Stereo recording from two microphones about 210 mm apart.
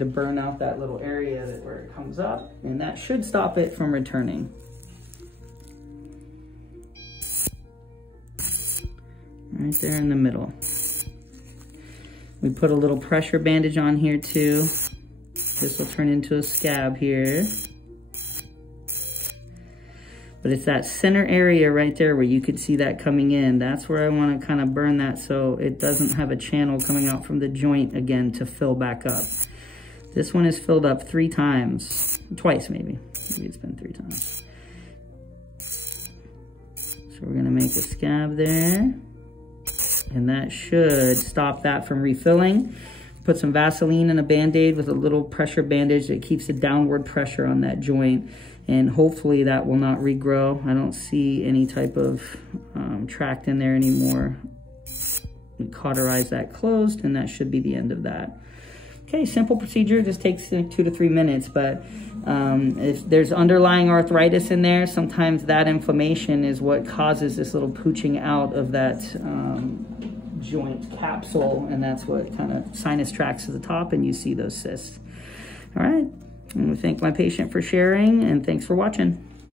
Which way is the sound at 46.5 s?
50° right (ahead or behind).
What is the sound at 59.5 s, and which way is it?
Speech, 30° right (ahead or behind).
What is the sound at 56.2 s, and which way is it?
Speech, 25° right (ahead or behind).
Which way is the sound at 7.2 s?
10° right (ahead or behind).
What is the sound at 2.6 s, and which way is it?
Speech, 25° right (ahead or behind).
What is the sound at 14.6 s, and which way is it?
Music, 10° right (ahead or behind).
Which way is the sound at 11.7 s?
25° right (ahead or behind).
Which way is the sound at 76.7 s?
5° left (ahead or behind).